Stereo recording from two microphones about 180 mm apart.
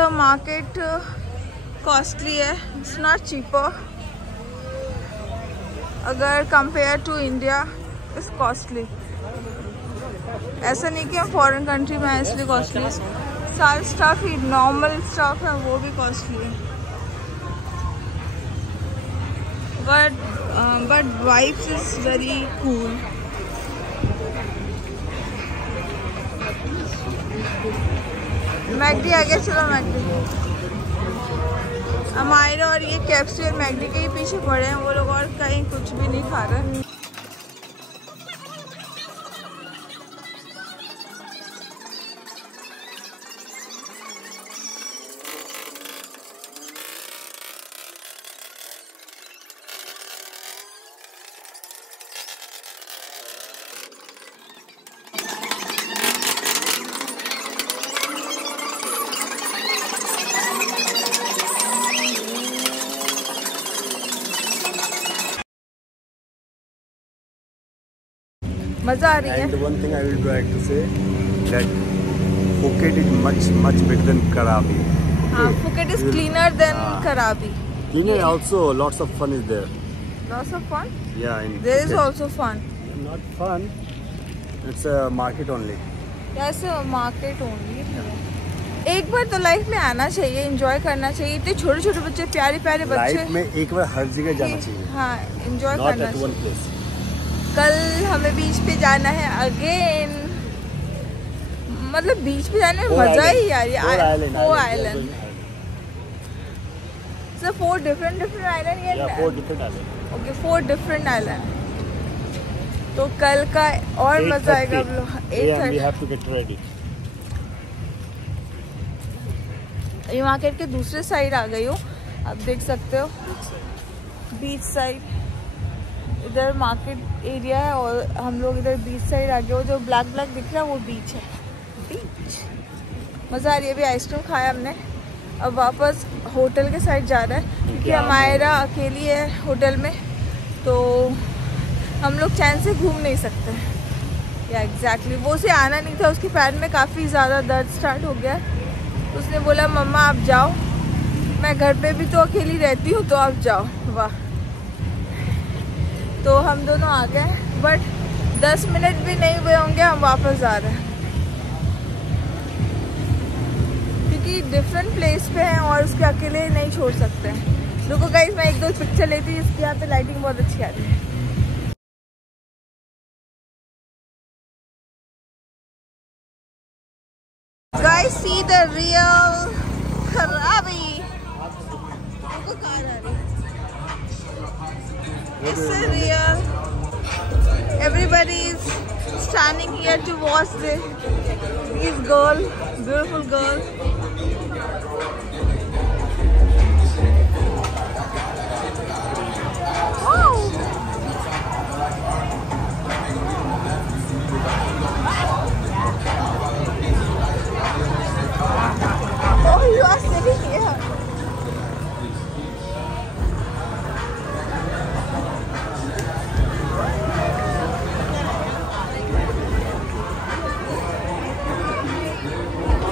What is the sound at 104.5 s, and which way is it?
Speech, centre (ahead or behind).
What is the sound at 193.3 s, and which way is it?
Speech, 35° left (ahead or behind).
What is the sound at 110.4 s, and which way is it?
Speech, 5° right (ahead or behind).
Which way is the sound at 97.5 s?
Centre (ahead or behind).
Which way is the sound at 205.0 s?
5° left (ahead or behind).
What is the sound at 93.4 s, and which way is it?
Speech, 20° right (ahead or behind).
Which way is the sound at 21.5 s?
45° left (ahead or behind).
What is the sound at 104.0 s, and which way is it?
Speech, 25° right (ahead or behind).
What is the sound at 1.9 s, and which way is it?
A woman's voice, 35° left (ahead or behind).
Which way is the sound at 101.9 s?
5° right (ahead or behind).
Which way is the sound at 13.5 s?
5° left (ahead or behind).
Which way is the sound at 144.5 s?
Centre (ahead or behind).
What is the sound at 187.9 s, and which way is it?
A woman's voice, 30° left (ahead or behind).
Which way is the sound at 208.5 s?
5° left (ahead or behind).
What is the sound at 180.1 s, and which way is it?
Music, 20° left (ahead or behind).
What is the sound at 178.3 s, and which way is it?
Child singing, 25° left (ahead or behind).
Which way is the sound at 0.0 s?
25° left (ahead or behind).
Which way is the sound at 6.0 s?
15° left (ahead or behind).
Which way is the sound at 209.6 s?
20° left (ahead or behind).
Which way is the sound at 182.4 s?
50° left (ahead or behind).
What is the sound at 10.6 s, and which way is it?
A woman's voice, 15° left (ahead or behind).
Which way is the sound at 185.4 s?
35° left (ahead or behind).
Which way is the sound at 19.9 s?
35° left (ahead or behind).